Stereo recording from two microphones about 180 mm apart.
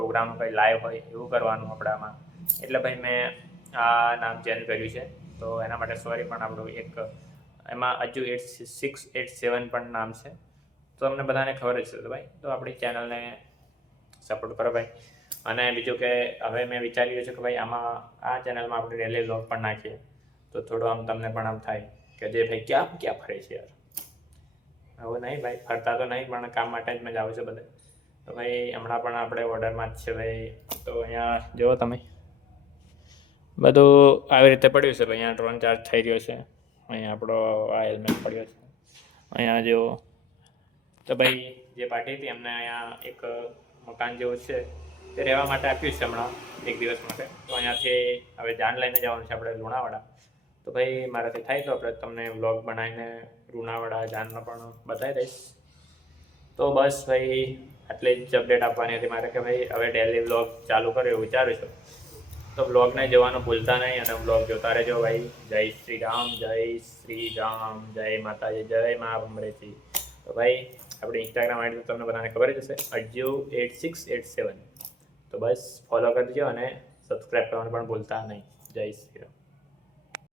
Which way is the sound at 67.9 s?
5° right (ahead or behind).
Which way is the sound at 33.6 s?
45° left (ahead or behind).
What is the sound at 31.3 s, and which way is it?
Speech, 50° right (ahead or behind).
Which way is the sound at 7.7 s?
5° right (ahead or behind).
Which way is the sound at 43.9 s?
5° right (ahead or behind).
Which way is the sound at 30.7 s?
30° right (ahead or behind).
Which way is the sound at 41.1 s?
10° left (ahead or behind).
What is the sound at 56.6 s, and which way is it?
Speech, centre (ahead or behind).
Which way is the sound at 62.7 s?
Centre (ahead or behind).